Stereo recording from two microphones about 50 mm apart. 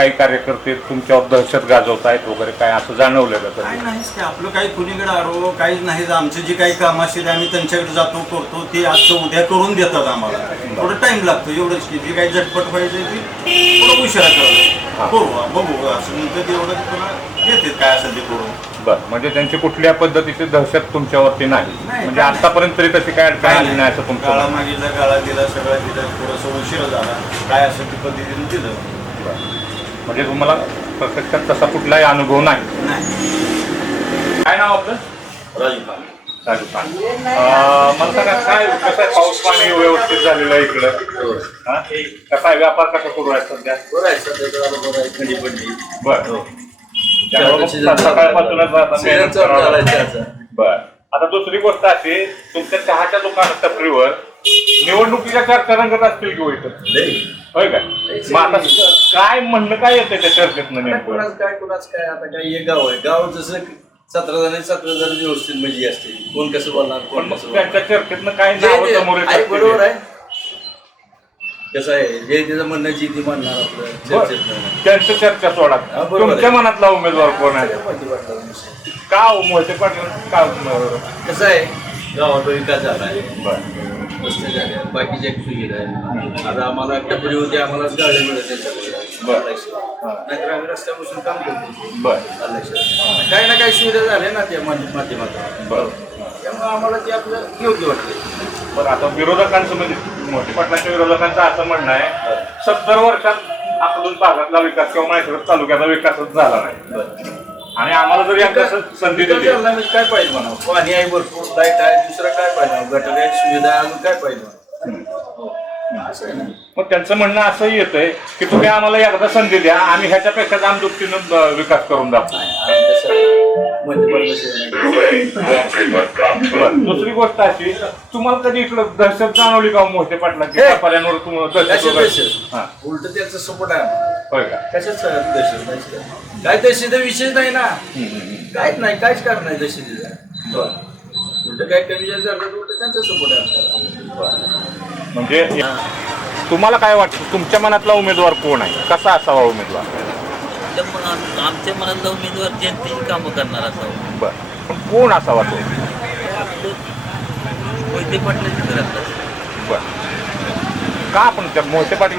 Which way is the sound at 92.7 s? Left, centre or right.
Centre.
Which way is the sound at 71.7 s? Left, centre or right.
Centre.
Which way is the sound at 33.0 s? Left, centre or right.
Centre.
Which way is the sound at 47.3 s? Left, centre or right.
Centre.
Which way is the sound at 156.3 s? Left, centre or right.
Centre.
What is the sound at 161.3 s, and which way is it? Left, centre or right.
Speech, centre.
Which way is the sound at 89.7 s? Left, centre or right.
Right.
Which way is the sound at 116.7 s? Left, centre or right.
Centre.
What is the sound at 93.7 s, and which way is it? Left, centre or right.
A man's voice, centre.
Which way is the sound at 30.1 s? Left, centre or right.
Centre.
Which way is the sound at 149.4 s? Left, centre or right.
Centre.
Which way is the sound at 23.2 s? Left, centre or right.
Centre.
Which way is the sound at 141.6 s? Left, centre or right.
Centre.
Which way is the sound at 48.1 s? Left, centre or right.
Right.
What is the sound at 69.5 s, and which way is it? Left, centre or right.
A man's voice, centre.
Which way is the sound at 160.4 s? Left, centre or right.
Centre.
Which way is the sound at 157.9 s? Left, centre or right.
Centre.